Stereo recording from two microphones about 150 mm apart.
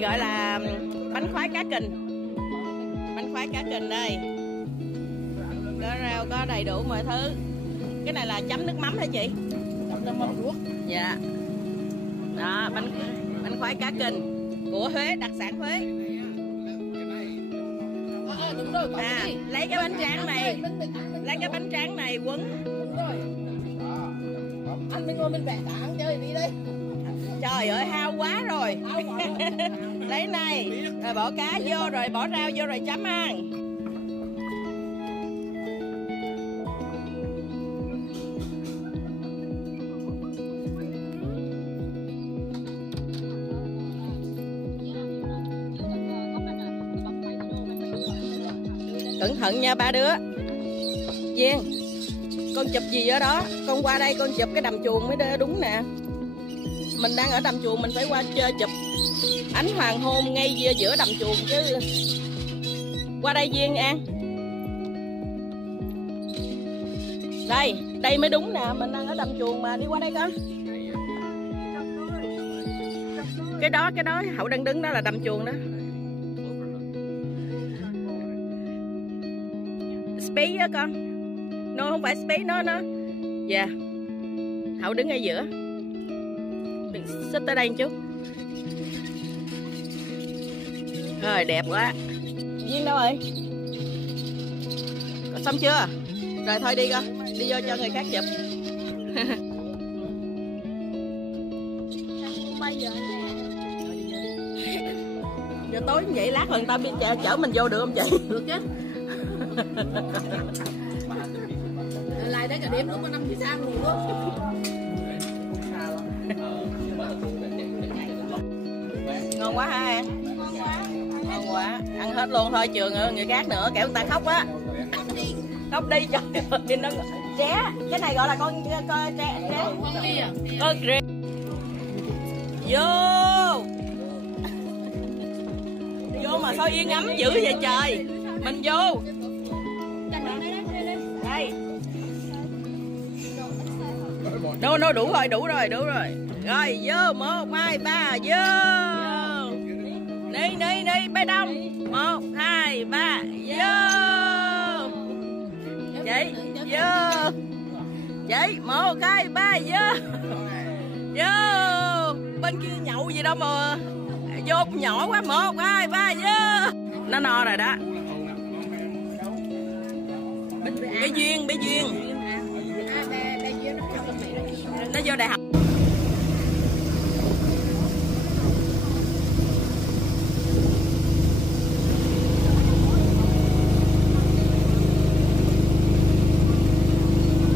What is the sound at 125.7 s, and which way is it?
Speech, 15° left (ahead or behind).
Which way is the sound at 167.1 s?
10° left (ahead or behind).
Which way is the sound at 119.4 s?
10° left (ahead or behind).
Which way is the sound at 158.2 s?
25° left (ahead or behind).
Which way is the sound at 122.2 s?
25° left (ahead or behind).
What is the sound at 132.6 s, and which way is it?
Music, 15° right (ahead or behind).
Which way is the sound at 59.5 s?
5° left (ahead or behind).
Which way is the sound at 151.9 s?
10° left (ahead or behind).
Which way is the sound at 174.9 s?
10° left (ahead or behind).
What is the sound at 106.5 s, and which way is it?
Speech, 35° left (ahead or behind).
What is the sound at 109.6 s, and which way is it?
Speech, 30° left (ahead or behind).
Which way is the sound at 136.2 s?
20° right (ahead or behind).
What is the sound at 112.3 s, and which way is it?
Music, 90° left.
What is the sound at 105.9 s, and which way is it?
Speech, 70° left (ahead or behind).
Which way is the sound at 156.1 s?
15° left (ahead or behind).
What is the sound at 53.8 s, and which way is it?
Music, 20° left (ahead or behind).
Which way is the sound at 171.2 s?
10° left (ahead or behind).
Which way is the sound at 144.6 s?
20° left (ahead or behind).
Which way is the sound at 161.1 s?
5° left (ahead or behind).